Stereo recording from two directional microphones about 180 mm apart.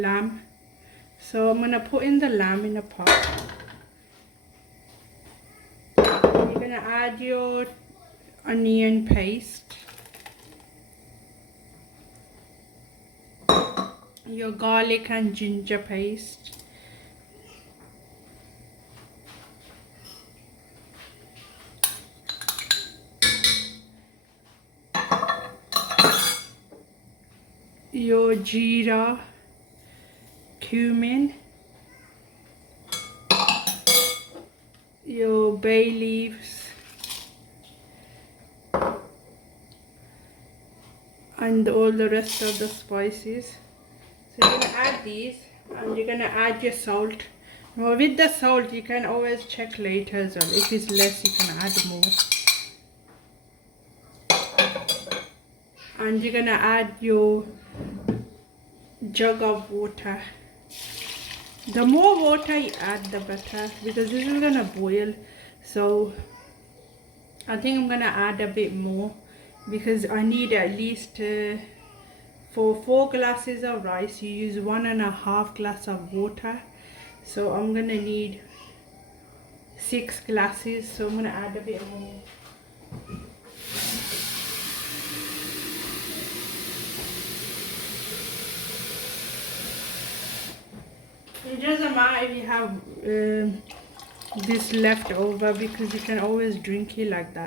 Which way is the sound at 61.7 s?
65° right (ahead or behind).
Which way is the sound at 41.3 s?
60° right (ahead or behind).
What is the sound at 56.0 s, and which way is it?
A woman's voice, 60° right (ahead or behind).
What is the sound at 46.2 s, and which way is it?
A woman's voice, 50° right (ahead or behind).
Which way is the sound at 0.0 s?
65° right (ahead or behind).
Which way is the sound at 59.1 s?
60° right (ahead or behind).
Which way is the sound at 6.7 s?
60° right (ahead or behind).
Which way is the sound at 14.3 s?
60° right (ahead or behind).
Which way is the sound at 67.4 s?
65° right (ahead or behind).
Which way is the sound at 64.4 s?
60° right (ahead or behind).